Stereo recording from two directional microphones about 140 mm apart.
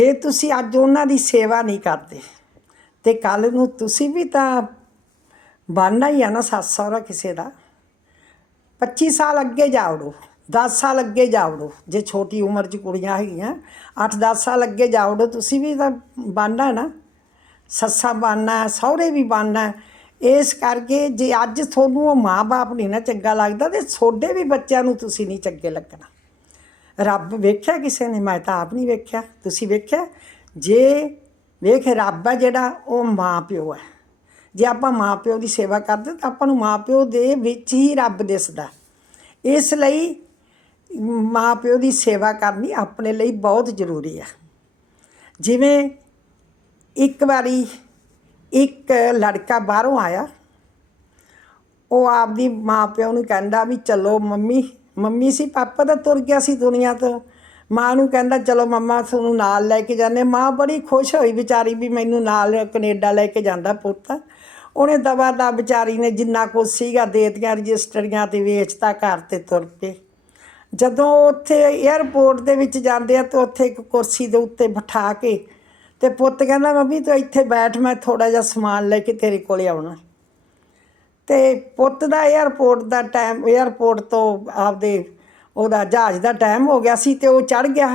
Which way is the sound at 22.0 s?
5° right (ahead or behind).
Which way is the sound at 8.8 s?
10° right (ahead or behind).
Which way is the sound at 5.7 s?
10° right (ahead or behind).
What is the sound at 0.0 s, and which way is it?
A woman's voice, 5° right (ahead or behind).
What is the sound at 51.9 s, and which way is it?
Speech, 5° right (ahead or behind).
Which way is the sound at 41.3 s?
5° right (ahead or behind).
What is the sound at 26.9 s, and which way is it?
Speech, 5° right (ahead or behind).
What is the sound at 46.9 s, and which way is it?
A woman's voice, 5° right (ahead or behind).